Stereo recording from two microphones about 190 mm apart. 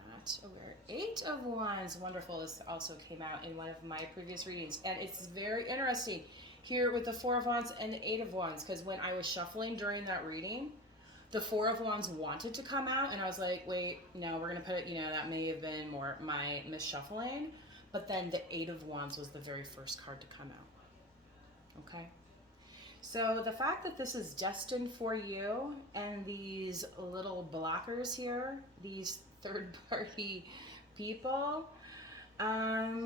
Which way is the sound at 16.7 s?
20° right (ahead or behind).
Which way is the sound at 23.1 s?
20° right (ahead or behind).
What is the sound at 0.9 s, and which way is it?
A woman's voice, 20° right (ahead or behind).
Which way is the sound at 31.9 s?
20° right (ahead or behind).